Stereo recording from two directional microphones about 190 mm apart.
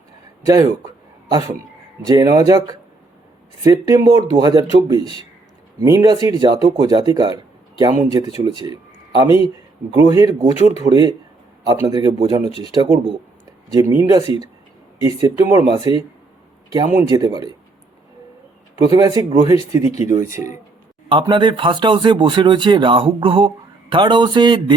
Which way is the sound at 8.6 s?
20° right (ahead or behind).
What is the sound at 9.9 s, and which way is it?
Speech, 20° right (ahead or behind).